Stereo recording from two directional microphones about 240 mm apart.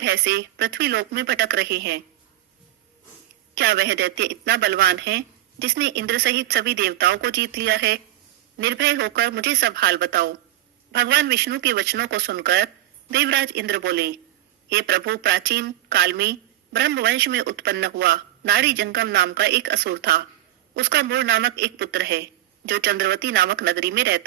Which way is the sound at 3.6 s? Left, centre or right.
Right.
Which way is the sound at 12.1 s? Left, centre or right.
Right.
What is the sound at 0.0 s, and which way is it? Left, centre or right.
A woman's voice, right.